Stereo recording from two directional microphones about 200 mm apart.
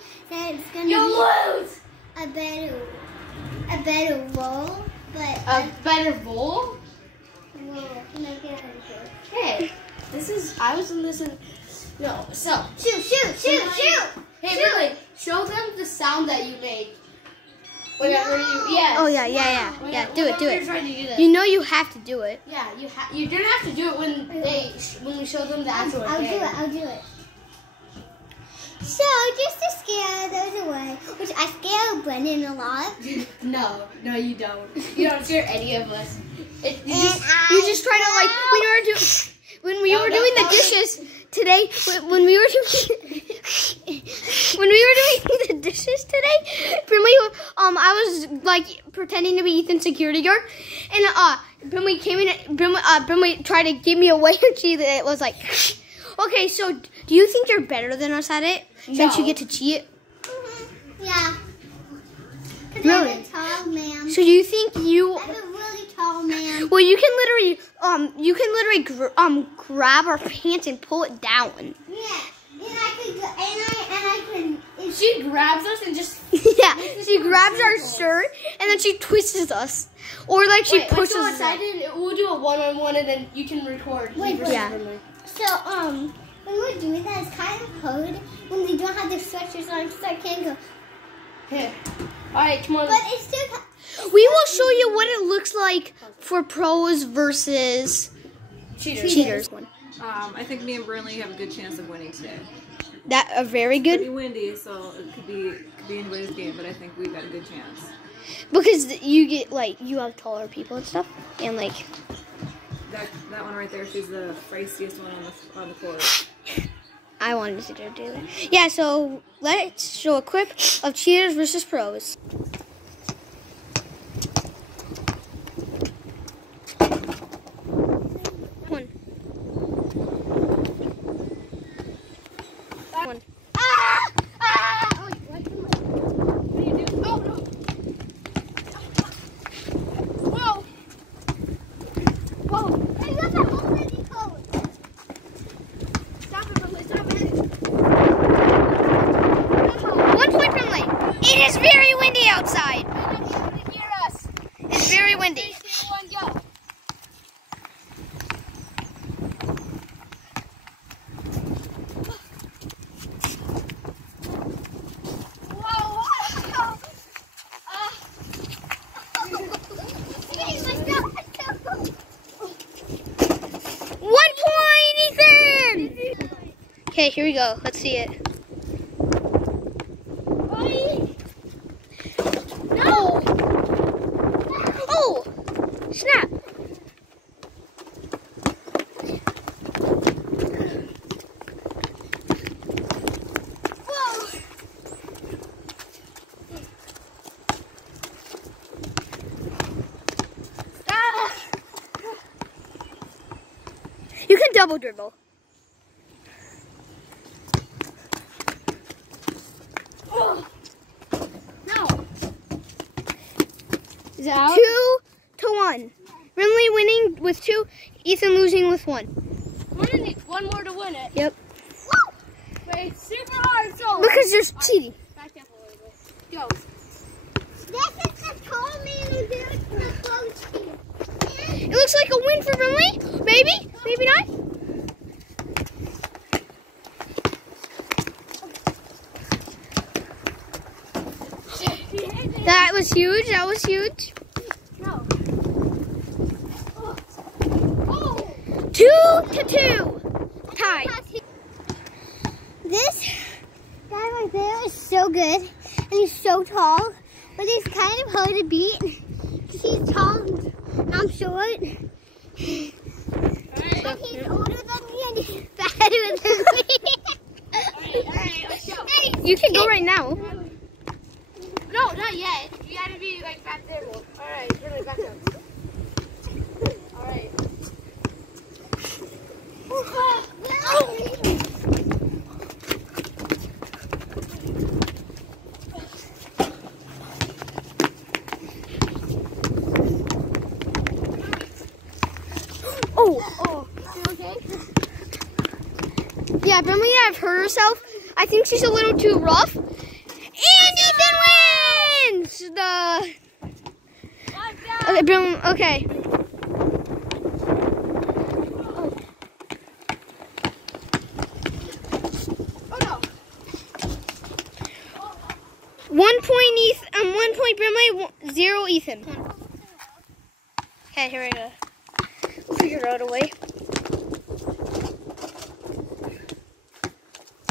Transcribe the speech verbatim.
That it's gonna you be lose. a better, a better roll, but a, a better roll. Roll. Can I get out of here? Hey, this is. I was in this. In, no, so shoot, shoot, shoot, I, shoot. Hey, shoot. Really, show them the sound that you made. Whenever no. you, yes. Oh yeah, yeah, yeah, Whenever, yeah. Do it, do it. Trying to do this. You know you have to do it. Yeah, you ha You didn't have to do it when they when we show them the actual I'll game. do it. I'll do it. So just to scare those away, which I scare Brendan a lot. no, no, you don't. You don't scare any of us. It, you, just, you just try to like when we were doing when we no, were no, doing no, the dishes no. today. When we were doing when we were doing the dishes today, Brimley, um, I was like pretending to be Ethan's security guard, and uh, Brimley came in. Brimley, uh, Brimley tried to give me away, and she it was like, okay. So, do you think you're better than us at it no. since you get to cheat? Mm-hmm. Yeah. Really? I'm a tall man. So you think you? I'm a really tall man. Well, you can literally, um, you can literally, gr um, grab our pants and pull it down. Yeah. And I could, and I, and I can. And she grabs us and just. yeah, she grabs our shirt and then she twists us, or like she Wait, pushes us. So excited! We'll do a one-on-one and then you can record. Wait, yeah. So um, when we're doing that, it's kind of hard when they don't have their sweatshirts on, so I can't go. Here. All right, come on. But it's still. It's we will show you what it looks like for pros versus cheaters. cheaters. Um, I think me and Burnley have a good chance of winning today. That a very good. It's pretty windy, so it could be could be anybody's game, but I think we've got a good chance. Because you get like you have taller people and stuff, and like that that one right there, she's the feistiest one on the on the court. I wanted to do that. Yeah, so let's show a clip of cheaters versus pros. One. One. Ah! Ah! Oh, what? What do you do? Oh, no. Whoa. Whoa. I got that already code. Stop it, Brimley. Stop it. One point, Brimley. It is very windy outside. I don't be able to hear us. It's very windy. Three, two, one, go. One point, Ethan! Okay, here we go. Let's see it. No! Oh! Snap! You can double dribble. Oh. No. Is it out? Two to one. Brinley winning with two, Ethan losing with one. We're gonna need one more to win it. Yep. Woo! But it's super hard, so. Because there's right. cheating. Back up a little bit. Go. This is the tall man who did the close team. It looks like a win for Brinley. Maybe. Maybe not. That was huge. That was huge. No. Oh. Oh. Two to two. Tied. This guy right there is so good, and he's so tall, but he's kind of hard to beat. He's tall, and I'm short. But he's older than me and he's fatter than me. Alright, alright, let's go. You can go right now. No, not yet. You gotta be like back there more. Alright, really back up. Alright. Oh. Oh, you okay? Yeah, Brinley have hurt herself. I think she's a little too rough. And Ethan wins! The... Okay, Brinley, okay. Oh. Oh no. One point Ethan, um, one point Brinley, zero Ethan. Okay, here we go. We'll figure out a way.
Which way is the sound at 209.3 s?
35° left (ahead or behind).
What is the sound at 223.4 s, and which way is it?
Speech, 15° left (ahead or behind).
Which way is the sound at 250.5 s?
5° right (ahead or behind).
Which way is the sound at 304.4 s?
5° right (ahead or behind).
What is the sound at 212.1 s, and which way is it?
Horse, 35° left (ahead or behind).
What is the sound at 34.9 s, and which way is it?
A woman's voice, 45° left (ahead or behind).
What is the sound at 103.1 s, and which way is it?
A woman's voice, centre (ahead or behind).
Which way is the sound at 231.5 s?
Centre (ahead or behind).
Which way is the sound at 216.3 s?
Centre (ahead or behind).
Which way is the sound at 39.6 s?
5° right (ahead or behind).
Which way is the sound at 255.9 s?
5° left (ahead or behind).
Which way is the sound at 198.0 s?
5° left (ahead or behind).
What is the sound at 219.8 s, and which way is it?
Clip-clop, 5° left (ahead or behind).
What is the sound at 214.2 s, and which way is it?
Speech, 35° left (ahead or behind).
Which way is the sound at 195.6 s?
5° left (ahead or behind).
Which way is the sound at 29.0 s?
5° right (ahead or behind).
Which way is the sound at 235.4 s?
20° left (ahead or behind).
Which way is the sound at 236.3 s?
10° left (ahead or behind).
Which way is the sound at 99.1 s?
Centre (ahead or behind).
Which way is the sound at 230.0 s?
25° left (ahead or behind).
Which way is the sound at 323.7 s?
Centre (ahead or behind).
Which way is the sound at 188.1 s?
10° left (ahead or behind).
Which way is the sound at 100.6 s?
Centre (ahead or behind).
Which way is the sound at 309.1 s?
5° right (ahead or behind).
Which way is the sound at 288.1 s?
5° left (ahead or behind).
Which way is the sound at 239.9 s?
30° left (ahead or behind).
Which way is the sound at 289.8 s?
5° right (ahead or behind).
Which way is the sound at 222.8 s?
35° left (ahead or behind).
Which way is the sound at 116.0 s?
Centre (ahead or behind).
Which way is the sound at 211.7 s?
60° left (ahead or behind).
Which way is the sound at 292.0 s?
5° left (ahead or behind).